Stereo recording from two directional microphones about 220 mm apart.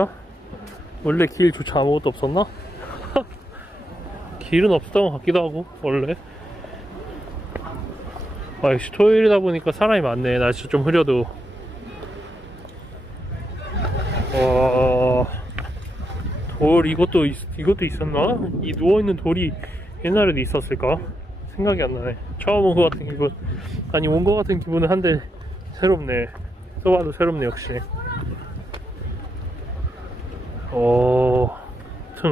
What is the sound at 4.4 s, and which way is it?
Speech, centre (ahead or behind).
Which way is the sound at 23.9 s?
15° right (ahead or behind).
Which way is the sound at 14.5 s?
Centre (ahead or behind).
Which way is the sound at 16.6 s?
5° left (ahead or behind).